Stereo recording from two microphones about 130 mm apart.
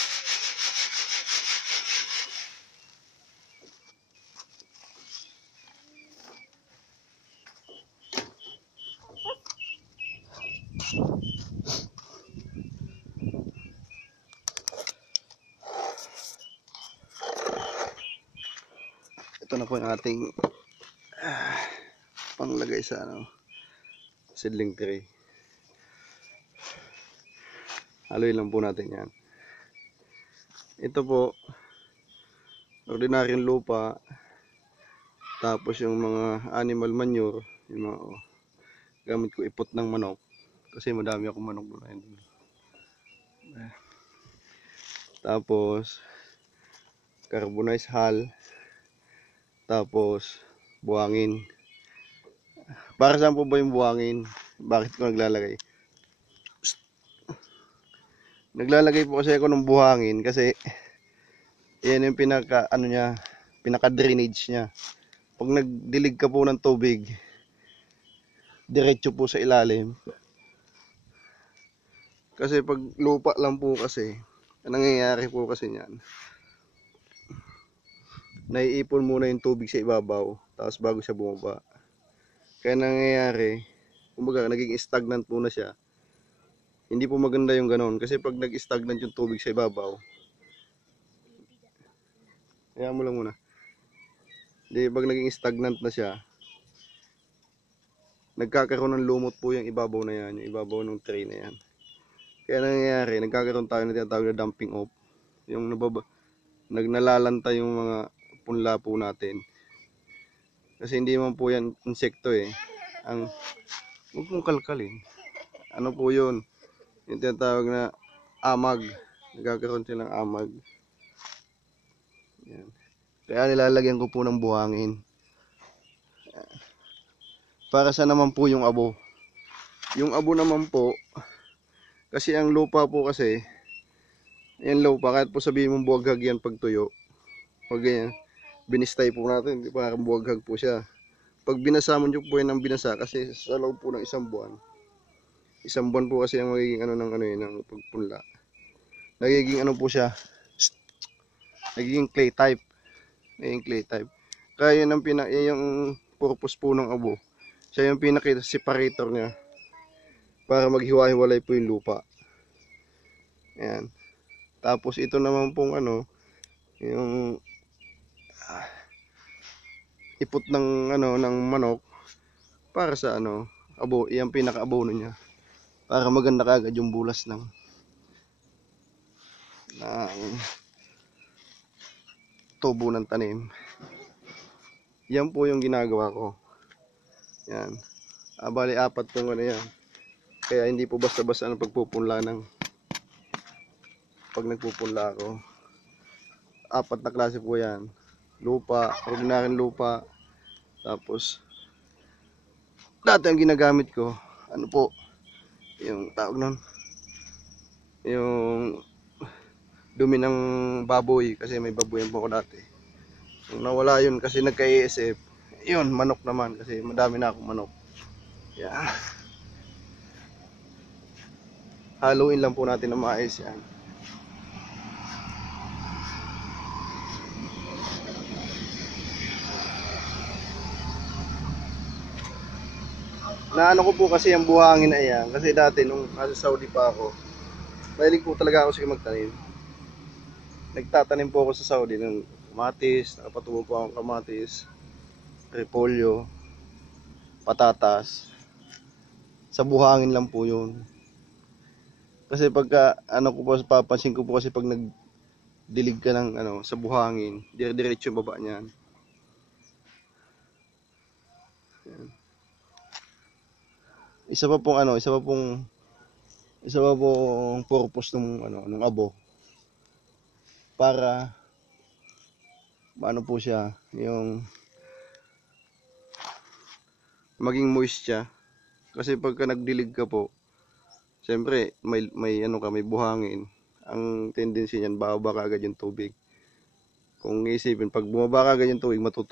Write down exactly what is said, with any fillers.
Ito na po yung ating ah, panglagay sa ano, seedling tray. Haluin lang po natin yan. Ito po ordinaryong lupa, tapos yung mga animal manure, yung mga oh, gamit ko ipot ng manok kasi madami akong manok doon. Tapos carbonized hull, tapos buhangin. Para saan po ba yung buhangin? Bakit ko naglalagay? Psst. Naglalagay po kasi ako ng buhangin kasi yan yung pinaka ano niya, pinaka drainage niya. Pag nagdilig ka po ng tubig diretso po sa ilalim. Kasi pag lupa lang po kasi, ang nangyayari po kasi niyan, naiipon muna yung tubig sa ibabaw tapos bago siya bumaba. Kaya nangyayari, kumbaga naging stagnant muna siya. Hindi po maganda yung ganon kasi pag nag-stagnant yung tubig sa ibabaw, kaya mo lang muna, di pag naging stagnant na siya, nagkakaroon ng lumot po yung ibabaw na yan, yung ibabaw ng tray na yan. Kaya nangyayari, nagkakaroon tayo na tinatawag na dumping off, yung nababa, nagnalalanta yung mga punla po natin. Kasi hindi man po yan insekto eh. Ang huwag mong kalkalin. Ano po yun? Yung tinatawag na amag. Nagkakaroon silang amag. Yan. Kaya nilalagyan ko po ng buhangin. Para sa naman po yung abo. Yung abo naman po, kasi ang lupa po kasi, yan lupa, kahit po sabihin mong buwaghag yan pag tuyo. Pag ganyan, binistay po natin, parang buwaghag po siya. Pag binasa mo nyo po yan ng binasa, kasi sa loob po ng isang buwan, isang buwan po kasi ang magiging ano ng ano yun, ng pagpunla. Nagiging ano po siya, nagiging clay type. Nagiging clay type. Kaya yun ang pina, yung purpose po ng abo. Siya yung pinaka-separator niya para maghiwa-hiwalay po yung lupa. Ayan. Tapos ito naman pong ano, yung ah, ipot ng ano ng manok para sa ano, abo, iyang pinaka-abono niya. Para maganda kaagad yung bulas ng ng tubo ng tanim. Yan po yung ginagawa ko. Yan. Ah, bali apat pong ano yan. Kaya hindi po basta-basta ang pagpupunla ng pag nagpupunla ako. Apat na klase po yan. Lupa, ordinaryong lupa. Tapos dati ang ginagamit ko, ano po, yung tawag nun, yung dumi ng baboy, kasi may baboy po ako dati. Nung nawala yun kasi nagka-E S F, yun, manok naman kasi madami na akong manok. Yeah. Haluin lang po natin na maayos yan. Naano ko po kasi yung buhangin na yan, kasi dati nung nasa Saudi pa ako, mahilig po talaga ako sa magtanim. Nagtatanim po ako sa Saudi ng kamatis, nakapatubo po akong kamatis, repolyo, patatas. Sa buhangin lang po yun. Kasi pagka, ano ko po, papansin ko po kasi pag nagdilig ka ng ano, sa buhangin, dire-diretso yung baba niyan. Yan. Isa pa pong ano, isa pa pong isa pa pong purpose ng ano, ng abo. Para ano po siya, yung maging moist siya. Kasi pagka nagdilig ka po, siyempre may may ano ka, may buhangin. Ang tendency niyan, bababa ka agad yung tubig. Kung isipin, pag bumaba ka agad yung tubig, matutuloy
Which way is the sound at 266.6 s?
80° right.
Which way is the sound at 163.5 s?
5° left (ahead or behind).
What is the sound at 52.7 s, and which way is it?
A man's voice, centre (ahead or behind).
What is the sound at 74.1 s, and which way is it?
Speech, 5° left (ahead or behind).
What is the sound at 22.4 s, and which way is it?
Speech, 15° right (ahead or behind).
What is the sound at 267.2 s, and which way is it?
Speech, 90° right.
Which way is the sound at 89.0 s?
10° left (ahead or behind).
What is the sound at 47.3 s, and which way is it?
A man's voice, 15° right (ahead or behind).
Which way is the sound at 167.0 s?
30° right (ahead or behind).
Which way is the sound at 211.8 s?
20° left (ahead or behind).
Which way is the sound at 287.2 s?
15° left (ahead or behind).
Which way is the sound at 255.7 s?
50° right (ahead or behind).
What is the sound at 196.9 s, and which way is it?
A man's voice, 10° left (ahead or behind).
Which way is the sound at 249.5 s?
65° right (ahead or behind).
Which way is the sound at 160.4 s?
5° left (ahead or behind).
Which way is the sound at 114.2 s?
Centre (ahead or behind).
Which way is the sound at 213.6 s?
15° left (ahead or behind).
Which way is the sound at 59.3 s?
Centre (ahead or behind).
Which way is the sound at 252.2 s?
45° right (ahead or behind).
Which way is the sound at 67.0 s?
30° right (ahead or behind).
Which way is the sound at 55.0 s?
Centre (ahead or behind).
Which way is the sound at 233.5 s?
15° right (ahead or behind).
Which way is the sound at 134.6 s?
5° right (ahead or behind).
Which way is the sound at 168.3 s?
15° right (ahead or behind).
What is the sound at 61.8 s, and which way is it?
A man's voice, 15° right (ahead or behind).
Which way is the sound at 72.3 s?
Centre (ahead or behind).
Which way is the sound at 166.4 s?
15° right (ahead or behind).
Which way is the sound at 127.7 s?
45° right (ahead or behind).